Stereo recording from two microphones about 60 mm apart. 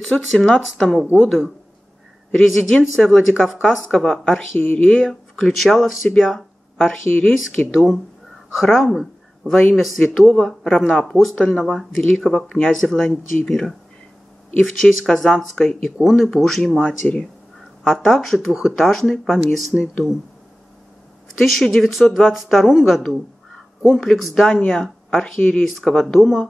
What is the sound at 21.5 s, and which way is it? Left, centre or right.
Speech, centre.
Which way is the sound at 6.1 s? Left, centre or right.
Centre.